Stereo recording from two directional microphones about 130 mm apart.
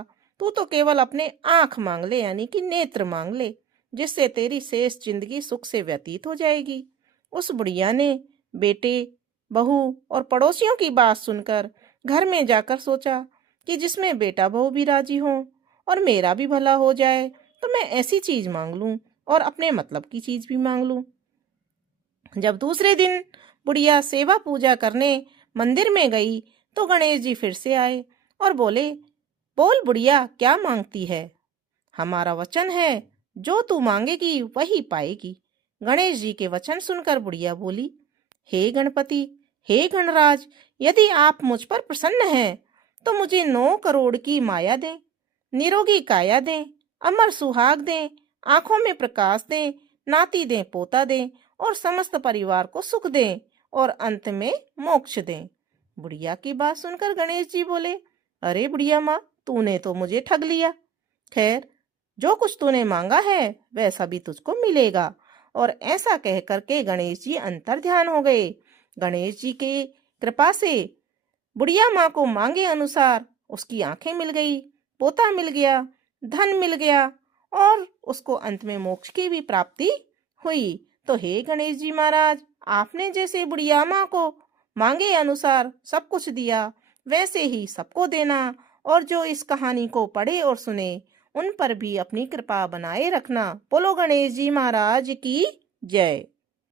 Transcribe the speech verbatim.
तू तो केवल अपने आंख मांग ले, यानी कि नेत्र मांग ले, जिससे तेरी शेष जिंदगी सुख से व्यतीत हो जाएगी। उस बुढ़िया ने बेटे, बहू और पड़ोसियों की बात सुनकर घर में जाकर सोचा कि जिसमें बेटा बहू भी राजी हों और मेरा भी भला हो जाए तो मैं ऐसी चीज मांग लूं और अपने मतलब की चीज भी मांग लूं। जब दूसरे दिन बुढ़िया सेवा पूजा करने मंदिर में गई तो गणेश जी फिर से आए और बोले, बोल बुढ़िया, क्या मांगती है? हमारा वचन है, जो तू मांगेगी वही पाएगी। गणेश जी के वचन सुनकर बुढ़िया बोली, हे गणपति, हे गणराज, यदि आप मुझ पर प्रसन्न हैं तो मुझे नौ करोड़ की माया दें, निरोगी काया दें, अमर सुहाग दें, आंखों में प्रकाश दें, नाती दें, पोता दें और समस्त परिवार को सुख दें और अंत में मोक्ष दें। बुढ़िया की बात सुनकर गणेश जी बोले, अरे बुढ़िया माँ, तूने तो मुझे ठग लिया। खैर, जो कुछ तूने मांगा है वैसा भी तुझको मिलेगा। और ऐसा कह करके गणेश जी अंतर ध्यान हो गए। गणेश जी के कृपा से बुढ़िया माँ को मांगे अनुसार उसकी आंखें मिल गई, पोता मिल गया, धन मिल गया और उसको अंत में मोक्ष की भी प्राप्ति हुई। तो हे गणेश जी महाराज, आपने जैसे बुढ़िया माँ को मांगे अनुसार सब कुछ दिया, वैसे ही सबको देना और जो इस कहानी को पढ़े और सुने उन पर भी अपनी कृपा बनाए रखना। बोलो गणेश जी महाराज की जय।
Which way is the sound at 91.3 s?
20° right (ahead or behind).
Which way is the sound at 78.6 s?
25° right (ahead or behind).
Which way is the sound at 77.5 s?
35° right (ahead or behind).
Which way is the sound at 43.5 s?
25° right (ahead or behind).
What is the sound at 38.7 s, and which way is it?
A woman's voice, 35° right (ahead or behind).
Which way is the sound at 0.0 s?
40° right (ahead or behind).